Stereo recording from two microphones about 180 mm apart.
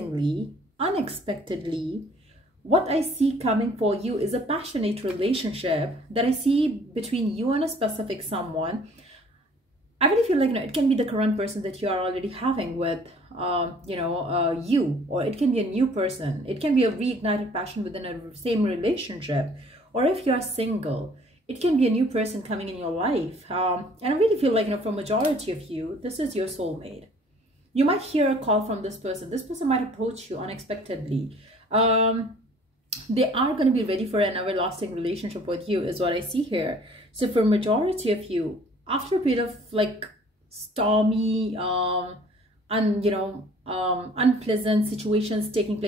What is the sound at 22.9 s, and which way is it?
Speech, 35° right (ahead or behind).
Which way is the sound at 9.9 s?
35° right (ahead or behind).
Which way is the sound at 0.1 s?
25° right (ahead or behind).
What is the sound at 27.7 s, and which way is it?
Speech, 35° right (ahead or behind).